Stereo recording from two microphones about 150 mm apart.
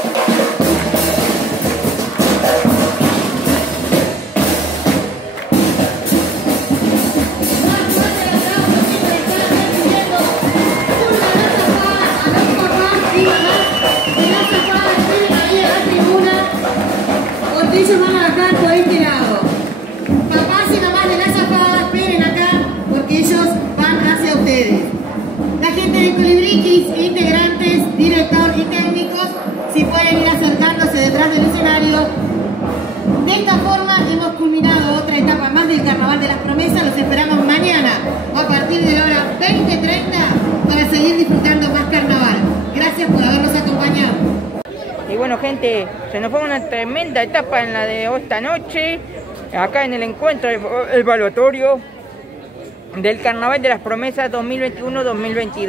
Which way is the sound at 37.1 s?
50° right (ahead or behind).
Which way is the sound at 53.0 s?
5° left (ahead or behind).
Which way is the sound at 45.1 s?
10° left (ahead or behind).